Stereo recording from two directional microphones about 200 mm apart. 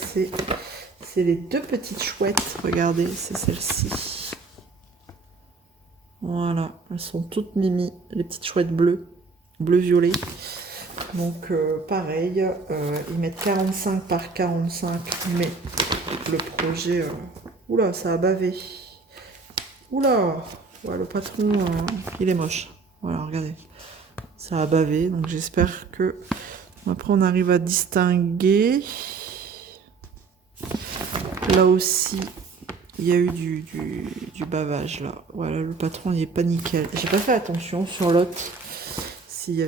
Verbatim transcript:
c'est les deux petites chouettes. Regardez, c'est celle-ci. Voilà, elles sont toutes mimi, les petites chouettes bleues, bleu-violet. Donc euh, pareil, euh, ils mettent quarante-cinq par quarante-cinq, mais le projet... Euh... Oula, ça a bavé. Oula, ouais, le patron, euh, il est moche. Voilà, regardez. Ça a bavé, donc j'espère que... Après, on arrive à distinguer. Là aussi, il y a eu du, du, du bavage, là. Voilà, le patron, il est pas nickel. J'ai pas fait attention sur l'autre s'il y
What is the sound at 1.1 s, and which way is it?
Speech, 50° right (ahead or behind).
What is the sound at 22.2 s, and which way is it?
Speech, 35° right (ahead or behind).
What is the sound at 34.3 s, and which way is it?
Speech, 35° right (ahead or behind).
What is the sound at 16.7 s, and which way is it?
Speech, 55° right (ahead or behind).